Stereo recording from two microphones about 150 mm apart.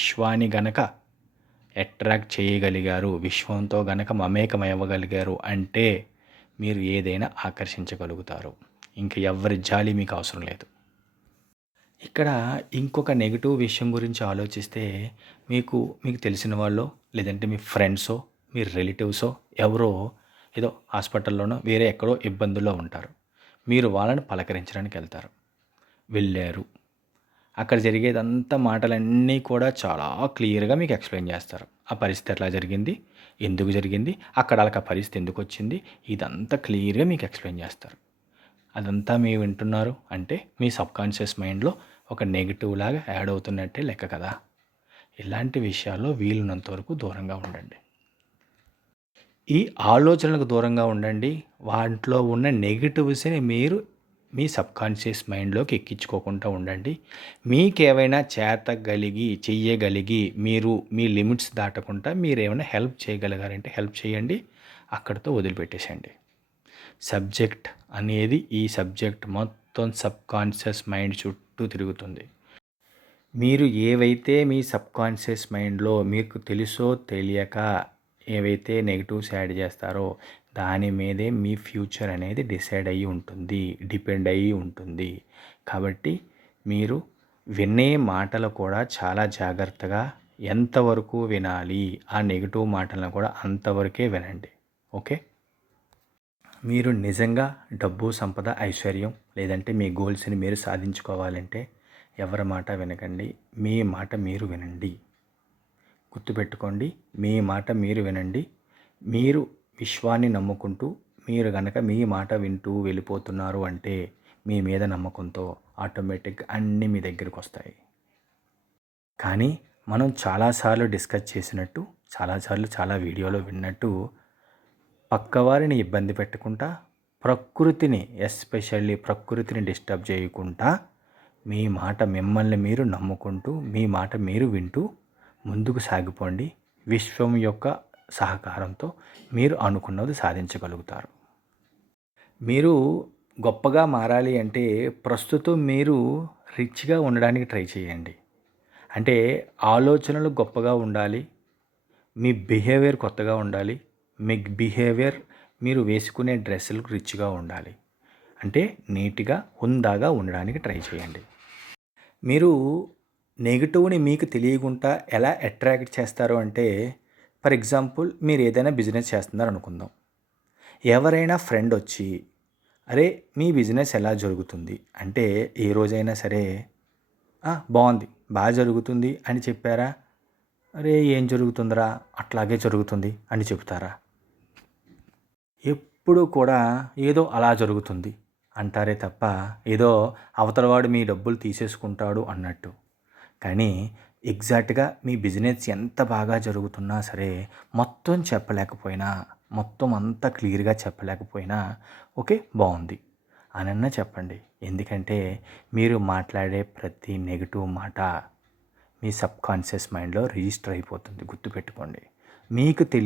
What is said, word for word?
విశ్వాన్ని గనక అట్రాక్ట్ చేయగలిగారు, విశ్వంతో గనక మమేకమవ్వగలిగారు అంటే మీరు ఏదైనా ఆకర్షించగలుగుతారు. ఇంక ఎవరి జాలి మీకు అవసరం లేదు. ఇక్కడ ఇంకొక నెగిటివ్ విషయం గురించి ఆలోచిస్తే మీకు మీకు తెలిసిన వాళ్ళో లేదంటే మీ ఫ్రెండ్సో మీ రిలేటివ్సో ఎవరో ఏదో హాస్పిటల్లోనో వేరే ఎక్కడో ఇబ్బందుల్లో ఉంటారు. మీరు వాళ్ళని పలకరించడానికి వెళ్తారు. వెళ్ళారు, అక్కడ జరిగేదంతా మాటలన్నీ కూడా చాలా క్లియర్గా మీకు ఎక్స్ప్లెయిన్ చేస్తారు. ఆ పరిస్థితి ఎట్లా జరిగింది, ఎందుకు జరిగింది, అక్కడ వాళ్ళకి ఆ పరిస్థితి ఎందుకు వచ్చింది, ఇదంతా క్లియర్గా మీకు ఎక్స్ప్లెయిన్ చేస్తారు. అదంతా మీరు వింటున్నారు అంటే మీ సబ్కాన్షియస్ మైండ్లో ఒక నెగిటివ్ లాగా యాడ్ అవుతున్నట్టే లెక్క కదా. ఇలాంటి విషయాల్లో వీలున్నంత వరకు దూరంగా ఉండండి. ఈ ఆలోచనలకు దూరంగా ఉండండి. వాటిలో ఉన్న నెగిటివ్స్ని మీరు మీ సబ్కాన్షియస్ మైండ్లోకి ఎక్కించుకోకుండా ఉండండి. మీకేమైనా చేతగలిగి చెయ్యగలిగి మీరు మీ లిమిట్స్ దాటకుండా మీరు ఏమైనా హెల్ప్ చేయగలిగారంటే హెల్ప్ చేయండి, అక్కడితో వదిలిపెట్టేసండి. సబ్జెక్ట్ అనేది ఈ సబ్జెక్ట్ మొత్తం సబ్కాన్షియస్ మైండ్ చుట్టూ తిరుగుతుంది. మీరు ఏవైతే మీ సబ్కాన్షియస్ మైండ్లో మీకు తెలుసో తెలియక ఏవైతే నెగిటివ్స్ యాడ్ చేస్తారో దాని మీదే మీ ఫ్యూచర్ అనేది డిసైడ్ అయ్యి ఉంటుంది, డిపెండ్ అయ్యి ఉంటుంది. కాబట్టి మీరు వినే మాటలు కూడా చాలా జాగ్రత్తగా ఎంతవరకు వినాలి, ఆ నెగిటివ్ మాటలను కూడా అంతవరకే వినండి. ఓకే, మీరు నిజంగా డబ్బు, సంపద, ఐశ్వర్యం లేదంటే మీ గోల్స్ని మీరు సాధించుకోవాలంటే ఎవరి మాట వినకండి, మీ మాట మీరు వినండి. గుర్తుపెట్టుకోండి, మీ మాట మీరు వినండి. మీరు విశ్వాన్ని నమ్ముకుంటూ మీరు కనుక మీ మాట వింటూ వెళ్ళిపోతున్నారు అంటే మీ మీద నమ్మకంతో ఆటోమేటిక్గా అన్నీ మీ దగ్గరికి వస్తాయి. కానీ మనం చాలాసార్లు డిస్కస్ చేసినట్టు, చాలాసార్లు చాలా వీడియోలో విన్నట్టు పక్కవారిని ఇబ్బంది పెట్టకుండా, ప్రకృతిని ఎస్పెషల్లీ ప్రకృతిని డిస్టర్బ్ చేయకుండా మీ మాట మిమ్మల్ని మీరు నమ్ముకుంటూ మీ మాట మీరు వింటూ ముందుకు సాగిపోండి. విశ్వం యొక్క సహకారంతో మీరు అనుకున్నది సాధించగలుగుతారు. మీరు గొప్పగా మారాలి అంటే ప్రస్తుతం మీరు రిచ్గా ఉండడానికి ట్రై చేయండి. అంటే ఆలోచనలు గొప్పగా ఉండాలి, మీ బిహేవియర్ కొత్తగా ఉండాలి, మీ బిహేవియర్ మీరు వేసుకునే డ్రెస్సులకు రిచ్గా ఉండాలి. అంటే నీట్గా హుందాగా ఉండడానికి ట్రై చేయండి. మీరు నెగిటివ్ని మీకు తెలియకుండా ఎలా అట్రాక్ట్ చేస్తారు అంటే, ఫర్ ఎగ్జాంపుల్ మీరు ఏదైనా బిజినెస్ చేస్తున్నారు అనుకుందాం. ఎవరైనా ఫ్రెండ్ వచ్చి అరే మీ బిజినెస్ ఎలా జరుగుతుంది అంటే ఏ రోజైనా సరే బాగుంది, బాగా జరుగుతుంది అని చెప్పారా? అరే ఏం జరుగుతుందిరా, అట్లాగే జరుగుతుంది అని చెప్తారా? ఎప్పుడు కూడా ఏదో అలా జరుగుతుంది అంటారే తప్ప ఏదో అవతలవాడు మీ డబ్బులు తీసేసుకుంటాడు అన్నట్టు. కానీ ఎగ్జాక్ట్గా మీ బిజినెస్ ఎంత బాగా జరుగుతున్నా సరే మొత్తం చెప్పలేకపోయినా, మొత్తం అంతా క్లియర్గా చెప్పలేకపోయినా ఓకే బాగుంది అనన్నా చెప్పండి. ఎందుకంటే మీరు మాట్లాడే ప్రతి నెగిటివ్ మాట మీ సబ్కాన్షియస్ మైండ్లో రిజిస్టర్ అయిపోతుంది. గుర్తుపెట్టుకోండి. మీకు తెలి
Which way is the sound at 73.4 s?
10° right (ahead or behind).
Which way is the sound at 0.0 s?
5° right (ahead or behind).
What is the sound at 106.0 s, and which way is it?
Speech, 10° right (ahead or behind).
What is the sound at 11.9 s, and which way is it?
Speech, 10° right (ahead or behind).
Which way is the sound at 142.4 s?
10° right (ahead or behind).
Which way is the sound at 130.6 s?
20° right (ahead or behind).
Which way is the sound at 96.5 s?
15° right (ahead or behind).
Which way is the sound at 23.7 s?
Centre (ahead or behind).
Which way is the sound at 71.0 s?
Centre (ahead or behind).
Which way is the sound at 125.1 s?
10° right (ahead or behind).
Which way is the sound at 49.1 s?
5° right (ahead or behind).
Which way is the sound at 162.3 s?
15° right (ahead or behind).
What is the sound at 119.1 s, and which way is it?
Speech, 20° right (ahead or behind).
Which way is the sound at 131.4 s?
10° right (ahead or behind).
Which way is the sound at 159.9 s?
10° right (ahead or behind).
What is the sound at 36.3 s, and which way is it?
Speech, 10° left (ahead or behind).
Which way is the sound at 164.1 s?
Centre (ahead or behind).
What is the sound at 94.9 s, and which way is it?
Speech, 10° right (ahead or behind).